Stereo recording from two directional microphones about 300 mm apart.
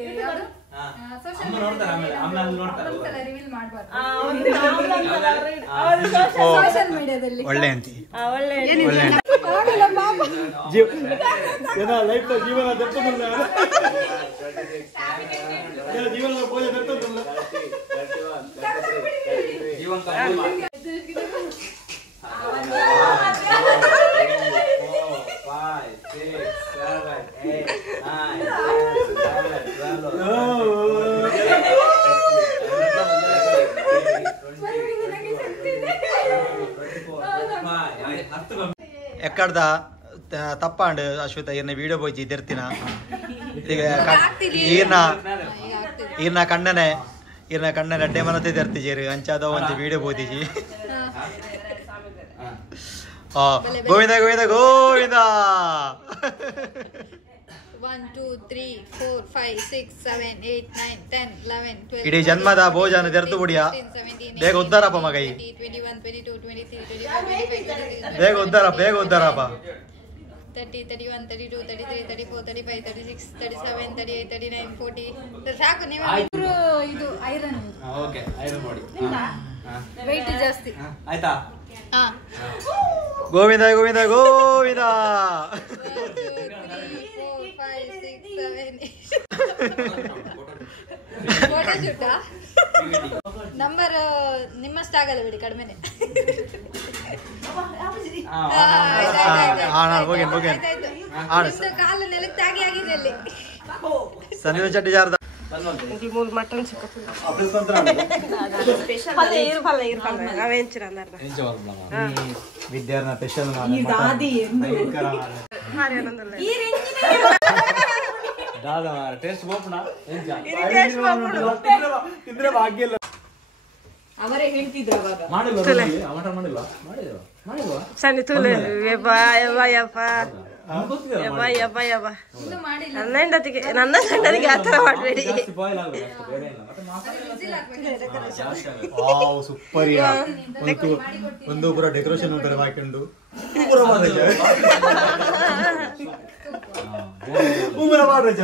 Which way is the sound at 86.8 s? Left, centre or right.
Left.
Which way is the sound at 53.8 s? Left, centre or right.
Centre.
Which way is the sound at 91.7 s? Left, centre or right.
Left.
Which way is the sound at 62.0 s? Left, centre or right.
Centre.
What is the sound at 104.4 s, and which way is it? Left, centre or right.
Speech, centre.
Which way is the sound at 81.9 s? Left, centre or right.
Left.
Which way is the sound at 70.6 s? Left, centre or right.
Left.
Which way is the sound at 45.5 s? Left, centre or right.
Left.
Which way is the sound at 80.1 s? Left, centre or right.
Left.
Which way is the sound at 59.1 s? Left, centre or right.
Left.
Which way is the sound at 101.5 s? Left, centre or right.
Left.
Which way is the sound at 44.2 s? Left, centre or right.
Left.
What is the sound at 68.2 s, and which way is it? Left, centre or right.
A man's voice, centre.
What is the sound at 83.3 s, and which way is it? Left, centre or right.
A man's voice, centre.